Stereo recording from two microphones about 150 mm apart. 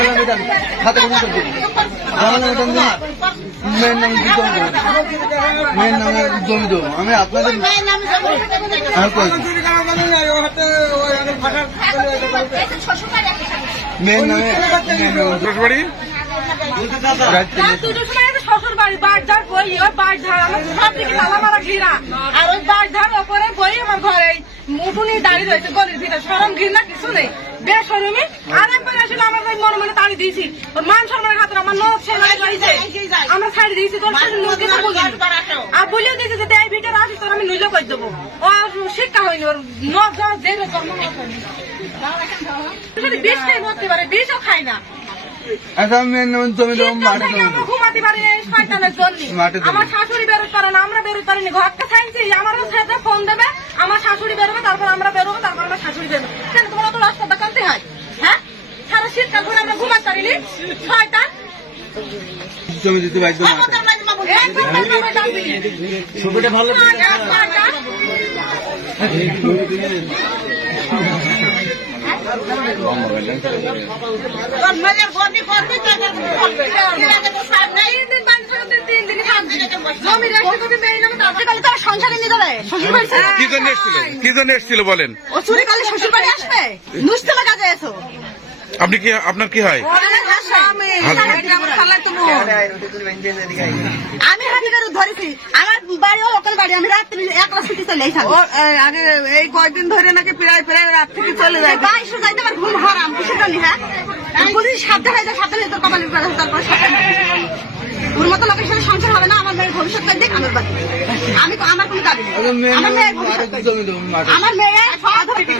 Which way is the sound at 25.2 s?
Centre (ahead or behind).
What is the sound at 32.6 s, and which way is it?
A woman's voice, 20° left (ahead or behind).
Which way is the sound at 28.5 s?
Centre (ahead or behind).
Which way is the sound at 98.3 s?
45° left (ahead or behind).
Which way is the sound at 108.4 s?
30° left (ahead or behind).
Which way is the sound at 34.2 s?
Centre (ahead or behind).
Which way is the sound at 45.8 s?
Centre (ahead or behind).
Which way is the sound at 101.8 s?
Centre (ahead or behind).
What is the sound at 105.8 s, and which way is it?
Speech, 15° left (ahead or behind).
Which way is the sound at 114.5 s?
25° left (ahead or behind).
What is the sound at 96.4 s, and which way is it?
Speech, 25° left (ahead or behind).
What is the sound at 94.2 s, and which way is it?
Speech, centre (ahead or behind).